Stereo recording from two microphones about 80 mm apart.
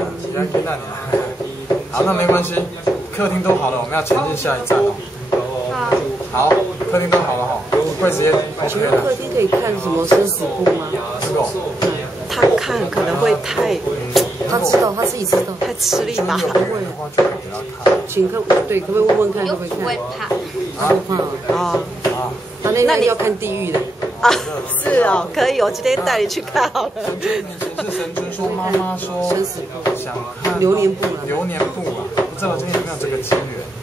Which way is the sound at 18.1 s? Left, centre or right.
Right.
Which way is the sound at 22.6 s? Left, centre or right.
Right.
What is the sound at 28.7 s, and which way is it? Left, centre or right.
Speech, centre.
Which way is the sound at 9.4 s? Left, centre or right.
Right.